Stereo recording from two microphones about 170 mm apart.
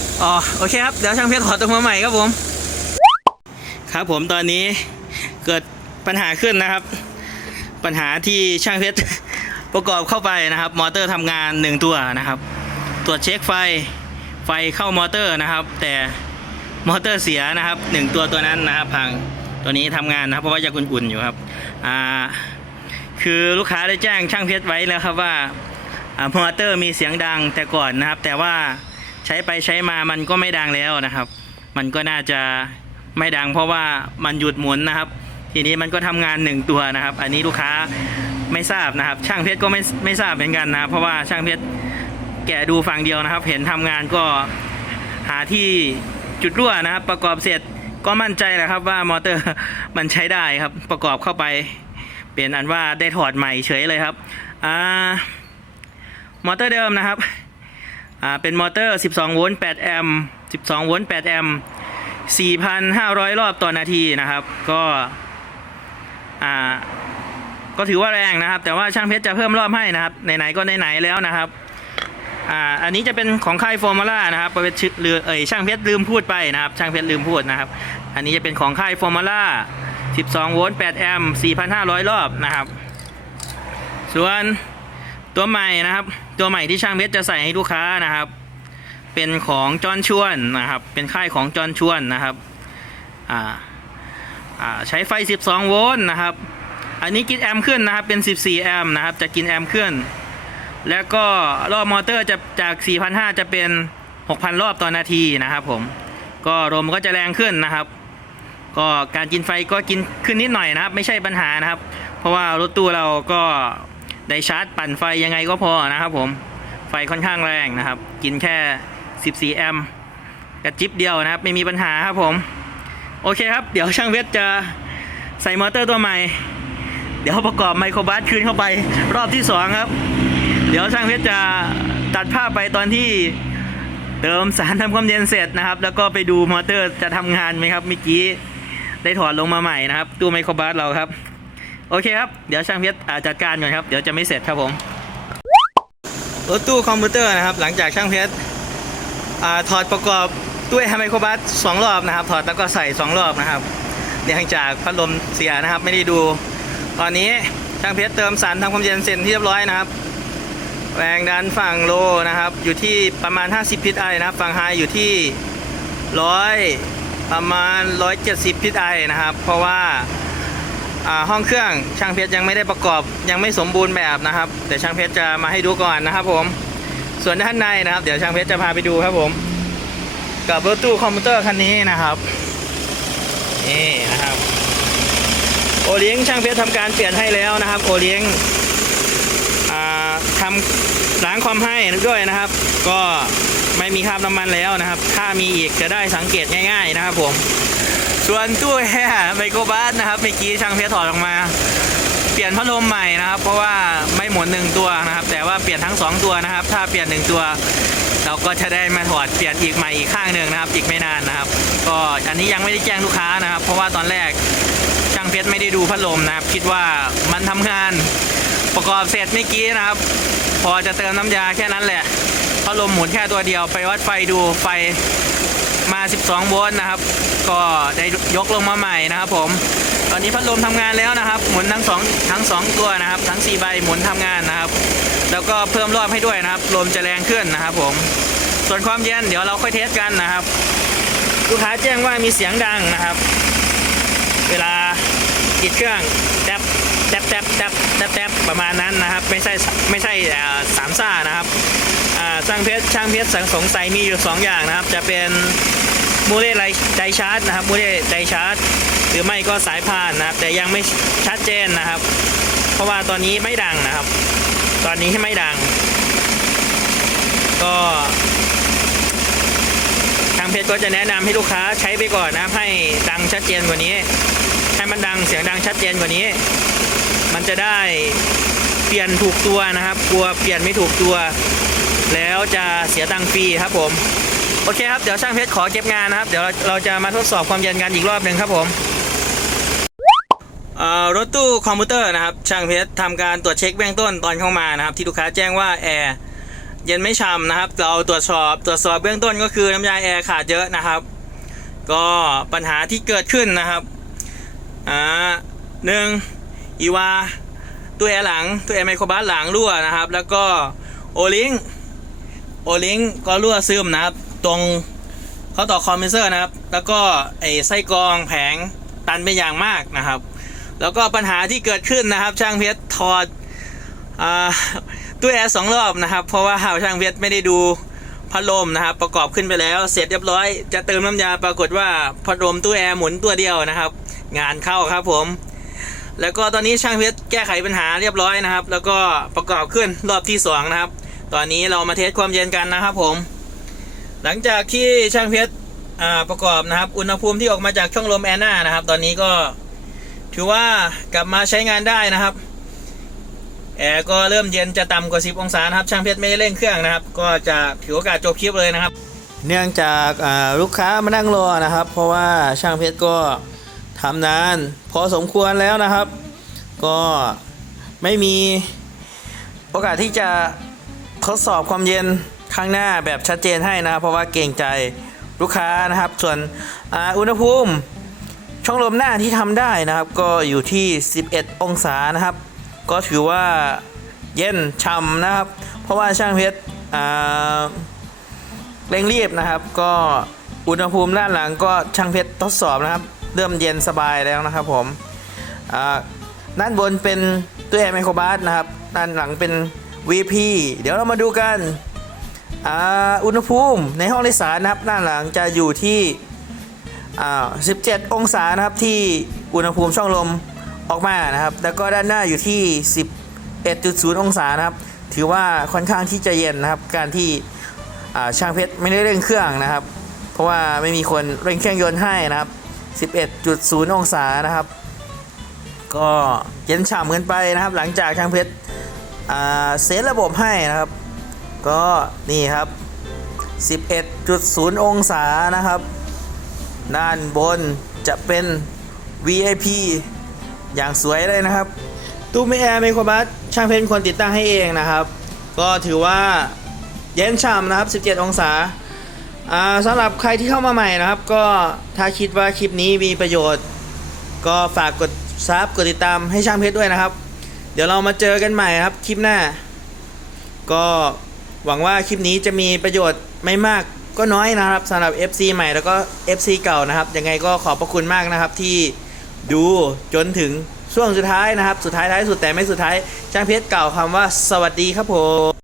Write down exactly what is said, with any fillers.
อ๋อโอเคครับเดี๋ยวช่างเพชรขอตัวมาใหม่ครับผมครับผมตอนนี้เกิดปัญหาขึ้นนะครับปัญหาที่ช่างเพชรประกอบเข้าไปนะครับมอเตอร์ทำงานหนึ่งตัวนะครับตรวจเช็คไฟไฟเข้ามอเตอร์นะครับแต่มอเตอร์เสียนะครับหนึ่งตัวตัวนั้นนะครับพังตัวนี้ทำงานนะครับเพราะว่ายังอุ่นๆอยู่ครับอ่าคือลูกค้าได้แจ้งช่างเพชรไว้แล้วครับว่ามอเตอร์มีเสียงดังแต่ก่อนนะครับแต่ว่าใช้ไปใช้มามันก็ไม่ดังแล้วนะครับมันก็น่าจะไม่ดังเพราะว่ามันหยุดหมุนนะครับทีนี้มันก็ทำงานหนึ่งตัวนะครับอันนี้ลูกค้าไม่ทราบนะครับช่างเพชรก็ไม่ไม่ทราบเหมือนกันนะเพราะว่าช่างเพชรแกะดูฝั่งเดียวนะครับเห็นทำงานก็หาที่จุดรั่วนะครับประกอบเสร็จก็มั่นใจแหละครับว่ามอเตอร์มันใช้ได้ครับประกอบเข้าไปเป็นอันว่าได้ถอดใหม่เฉยเลยครับอ่ามอเตอร์เดิมนะครับอ่าเป็นมอเตอร์สิบสองโวลต์แปดแอมป์สิบสองโวลต์แปดแอมป์ สี่พันห้าร้อย รอบต่อนาทีนะครับก็อ่าก็ถือว่าแรงนะครับแต่ว่าช่างเพชรจะเพิ่มรอบให้นะครับไหนๆก็ไหนๆแล้วนะครับอ่าอันนี้จะเป็นของค่ายฟอร์มูล่านะครับประเภทชื่อเรือเอ่ยช่างเพชรลืมพูดไปนะครับช่างเพชรลืมพูดนะครับอันนี้จะเป็นของค่ายฟอร์มูล่าสิบสองโวลต์แปดแอมป์ สี่พันห้าร้อย รอบนะครับส่วนตัวใหม่นะครับตัวใหม่ที่ช่างเพชรจะใส่ให้ลูกค้านะครับเป็นของจอนชวนนะครับเป็นค่ายของจอนชวนนะครับอ่าอ่าใช้ไฟสิบสองโวลต์นะครับอันนี้กินแอมป์ขึ้นนะครับเป็นสิบสี่แอมป์นะครับจะกินแอมป์ขึ้นแล้วก็รอบมอเตอร์จะจาก สี่พันห้าร้อย จะเป็น หกพัน รอบต่อนาทีนะครับผมก็ลมก็จะแรงขึ้นนะครับก็การกินไฟก็กินขึ้นนิดหน่อยนะครับไม่ใช่ปัญหานะครับเพราะว่ารถตู้เราก็ได้ชาร์จปั่นไฟยังไงก็พอนะครับผมไฟค่อนข้างแรงนะครับกินแค่สิบสี่แอมป์กระจิ๊บเดียวนะครับไม่มีปัญหาครับผมโอเคครับเดี๋ยวช่างเพชรจะใส่มอเตอร์ตัวใหม่เดี๋ยวประกอบไมโครบัสคืนเข้าไปรอบที่สองครับเดี๋ยวช่างเพชรจะตัดภาพไปตอนที่เติมสารทำความเย็นเสร็จนะครับแล้วก็ไปดูมอเตอร์จะทำงานไหมครับเมื่อกี้ได้ถอดลงมาใหม่นะครับตู้ไมโครบัสเราครับโอเคครับเดี๋ยวช่างเพชรจัดการก่อนครับเดี๋ยวจะไม่เสร็จครับผมรถตู้คอมพิวเตอร์นะครับหลังจากช่างเพชรถอดประกอบตู้แอร์ไมโครบัสสองรอบนะครับถอดแล้วก็ใส่สองรอบนะครับเนื่องจากพัดลมเสียนะครับไม่ได้ดูตอนนี้ช่างเพชรเติมสารทำความเย็นเสร็จที่เรียบร้อยนะครับแรงดันฝั่งโลนะครับอยู่ที่ประมาณห้าสิบ พี เอส ไอ นะครับฝั่งไฮอยู่ที่ร้อยประมาณหนึ่งร้อยเจ็ดสิบ พี เอส ไอ นะครับเพราะว่าห้องเครื่องช่างเพชรยังไม่ได้ประกอบยังไม่สมบูรณ์แบบนะครับแต่ช่างเพชรจะมาให้ดูก่อนนะครับผมส่วนด้านในนะครับเดี๋ยวช่างเพชรจะพาไปดูครับผมกับรถตู้คอมพิวเตอร์คันนี้นะครับนี่นะครับโอเลี้ยงช่างเพชรทำการเปลี่ยนให้แล้วนะครับโอเลี้ยงทำล้างความให้ด้วยนะครับก็ไม่มีคราบน้ำมันแล้วนะครับถ้ามีอีกจะได้สังเกตง่ายๆนะครับผมส่วนตู้แอร์ไมโครบัสนะครับเมื่อกี้ช่างเพชรถอดออกมาเปลี่ยนพัดลมใหม่นะครับเพราะว่าไม่หมุนหนึ่งตัวนะครับแต่ว่าเปลี่ยนทั้งสองตัวนะครับถ้าเปลี่ยนหนึ่งตัวเราก็จะได้มาถอดเปลี่ยนอีกใหม่อีกข้างหนึ่งนะครับอีกไม่นานนะครับก็อันนี้ยังไม่ได้แจ้งลูกค้านะครับเพราะว่าตอนแรกช่างเพชรไม่ได้ดูพัดลมนะครับคิดว่ามันทำงานประกอบเสร็จเมื่อกี้นะครับพอจะเติมน้ำยาแค่นั้นแหละพัดลมหมุนแค่ตัวเดียวไปวัดไฟดูไฟมาสิบสองโวลต์นะครับก็ได้ยกลงมาใหม่นะครับผมตอนนี้พัดลมทำงานแล้วนะครับหมุนทั้งสองทั้งสองตัวนะครับทั้งสี่ใบหมุนทำงานนะครับแล้วก็เพิ่มรอบให้ด้วยนะครับลมจะแรงขึ้นนะครับผมส่วนความเย็นเดี๋ยวเราค่อยเทสกันนะครับ ลูกค้าแจ้งว่ามีเสียงดังนะครับเวลาติดเครื่องแทบแทบแทบแทบแทบแทบประมาณนั้นนะครับไม่ใช่ไม่ใช่สามซ่านะครับช่างเพชรช่างเพชรสงสัยมีอยู่สองอย่างนะครับจะเป็นมูเลไดชาร์จนะครับมูเลไดชาร์จหรือไม่ก็สายพานนะครับแต่ยังไม่ชัดเจนนะครับเพราะว่าตอนนี้ไม่ดังนะครับตอนนี้ไม่ดังก็ทางเพจก็จะแนะนำให้ลูกค้าใช้ไปก่อนนะครับให้ดังชัดเจนกว่านี้ให้มันดังเสียงดังชัดเจนกว่านี้มันจะได้เปลี่ยนถูกตัวนะครับกลัวเปลี่ยนไม่ถูกตัวแล้วจะเสียตังค์ฟรีครับผมโอเคครับเดี๋ยวช่างเพชรขอเก็บงานนะครับเดี๋ยวเราจะมาทดสอบความเย็นกันอีกรอบหนึ่งครับผมรถตู้คอมพิวเตอร์นะครับช่างเพชรทำการตรวจเช็คเบื้องต้นตอนเข้ามานะครับที่ลูกค้าแจ้งว่าแอร์เย็นไม่ฉ่ำนะครับเราตรวจสอบตรวจสอบเบื้องต้นก็คือน้ำยาแอร์ขาดเยอะนะครับก็ปัญหาที่เกิดขึ้นนะครับอ่าหนึ่งอีวาตัวแอร์หลังตัวแอร์ไมโครบัสหลังรั่วนะครับแล้วก็โอลิงโอลิงก็รั่วซึมนะครับตรงเขาต่อคอมเพรสเซอร์นะครับแล้วก็ไอ้ไส้กรองแผงตันเป็นอย่างมากนะครับแล้วก็ปัญหาที่เกิดขึ้นนะครับช่างเพชรถอดตู้แอร์สองรอบนะครับเพราะว่าช่างเพชรไม่ได้ดูพัดลมนะครับประกอบขึ้นไปแล้วเสร็จเรียบร้อยจะเติมน้ำยาปรากฏว่าพัดลมตู้แอร์หมุนตัวเดียวนะครับงานเข้าครับผมแล้วก็ตอนนี้ช่างเพชรแก้ไขปัญหาเรียบร้อยนะครับแล้วก็ประกอบขึ้นรอบที่สองนะครับตอนนี้เรามาเทสความเย็นกันนะครับผมหลังจากที่ช่างเพชรประกอบนะครับอุณหภูมิที่ออกมาจากช่องลมแอร์หน้านะครับตอนนี้ก็ถือว่ากลับมาใช้งานได้นะครับแอร์ก็เริ่มเย็นจะต่ำกว่าสิบองศานะครับช่างเพชรไม่ได้เร่งเครื่องนะครับก็จะถือโอกาสจบคลิปเลยนะครับเนื่องจากลูกค้ามานั่งรอนะครับเพราะว่าช่างเพชรก็ทำนานพอสมควรแล้วนะครับก็ไม่มีโอกาสที่จะทดสอบความเย็นข้างหน้าแบบชัดเจนให้นะครับเพราะว่าเกรงใจลูกค้านะครับส่วนอุณหภูมิช่องลมหน้าที่ทำได้นะครับก็อยู่ที่สิบเอ็ดองศานะครับก็ถือว่าเย็นฉ่ำนะครับเพราะว่าช่างเพชรเร่งรีบนะครับก็อุณหภูมิด้านหลังก็ช่างเพชรทดสอบนะครับเริ่มเย็นสบายแล้วนะครับผมด้านบนเป็นตัวแอร์ไมโครบัสนะครับด้านหลังเป็น วี พี เดี๋ยวเรามาดูกันอุณหภูมิในห้องโดยสารนะครับด้านหลังจะอยู่ที่สิบเจ็ดองศานะครับที่อุณหภูมิช่องลมออกมานะครับแล้วก็ด้านหน้าอยู่ที่ สิบเอ็ดจุดศูนย์ องศานะครับถือว่าค่อนข้างที่จะเย็นนะครับการที่ช่างเพชรไม่ได้เร่งเครื่องนะครับเพราะว่าไม่มีคนเร่งเครื่องยนต์ให้นะครับ สิบเอ็ดจุดศูนย์ องศานะครับก็เย็นฉ่ำกันไปนะครับหลังจากช่างเพชรเซตระบบให้นะครับก็นี่ครับ สิบเอ็ดจุดศูนย์ องศานะครับด้านบนจะเป็น วี ไอ พี อย่างสวยเลยนะครับตู้แอร์ไมโครบัสช่างเพชรคนติดตั้งให้เองนะครับก็ถือว่าเย็นฉ่ำนะครับสิบเจ็ดองศาสำหรับใครที่เข้ามาใหม่นะครับก็ถ้าคิดว่าคลิปนี้มีประโยชน์ก็ฝากกดซับกดติดตามให้ช่างเพชรด้วยนะครับเดี๋ยวเรามาเจอกันใหม่ครับคลิปหน้าก็หวังว่าคลิปนี้จะมีประโยชน์ไม่มากก็น้อยนะครับสำหรับ เอฟ ซี ใหม่แล้วก็ เอฟ ซี เก่านะครับยังไงก็ขอบพระคุณมากนะครับที่ดูจนถึงช่วงสุดท้ายนะครับสุดท้ายท้ายสุดแต่ไม่สุดท้ายช่างเพชรเก่าคำว่าสวัสดีครับผม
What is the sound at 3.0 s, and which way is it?
Plop, centre (ahead or behind).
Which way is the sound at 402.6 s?
15° left (ahead or behind).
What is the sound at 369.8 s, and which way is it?
Speech, 10° left (ahead or behind).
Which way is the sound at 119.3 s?
10° left (ahead or behind).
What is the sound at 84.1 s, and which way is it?
Speech, 5° left (ahead or behind).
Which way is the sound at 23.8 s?
5° left (ahead or behind).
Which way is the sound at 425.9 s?
10° left (ahead or behind).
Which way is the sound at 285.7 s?
Centre (ahead or behind).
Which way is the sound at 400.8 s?
15° left (ahead or behind).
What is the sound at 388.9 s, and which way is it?
A man's voice, 10° left (ahead or behind).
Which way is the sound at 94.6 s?
Centre (ahead or behind).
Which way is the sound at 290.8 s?
Centre (ahead or behind).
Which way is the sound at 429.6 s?
15° left (ahead or behind).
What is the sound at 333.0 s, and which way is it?
Speech, 5° right (ahead or behind).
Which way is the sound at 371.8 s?
10° left (ahead or behind).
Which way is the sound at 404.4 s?
15° left (ahead or behind).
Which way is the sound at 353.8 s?
Centre (ahead or behind).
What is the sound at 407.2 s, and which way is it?
Speech, 15° left (ahead or behind).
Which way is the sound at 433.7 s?
10° left (ahead or behind).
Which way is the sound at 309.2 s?
Centre (ahead or behind).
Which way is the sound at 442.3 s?
10° right (ahead or behind).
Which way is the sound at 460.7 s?
5° right (ahead or behind).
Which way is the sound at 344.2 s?
Centre (ahead or behind).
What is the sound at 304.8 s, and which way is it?
Speech, centre (ahead or behind).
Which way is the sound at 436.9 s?
15° left (ahead or behind).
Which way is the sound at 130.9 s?
10° left (ahead or behind).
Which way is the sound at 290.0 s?
Centre (ahead or behind).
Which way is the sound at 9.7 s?
10° left (ahead or behind).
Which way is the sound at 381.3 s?
5° left (ahead or behind).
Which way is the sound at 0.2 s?
5° right (ahead or behind).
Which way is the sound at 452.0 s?
Centre (ahead or behind).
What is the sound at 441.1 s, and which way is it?
Speech, 10° left (ahead or behind).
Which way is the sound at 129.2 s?
10° left (ahead or behind).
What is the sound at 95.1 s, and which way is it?
Speech, 5° left (ahead or behind).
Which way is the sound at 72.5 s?
5° left (ahead or behind).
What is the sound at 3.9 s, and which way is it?
Speech, centre (ahead or behind).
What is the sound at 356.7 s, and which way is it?
A man's voice, centre (ahead or behind).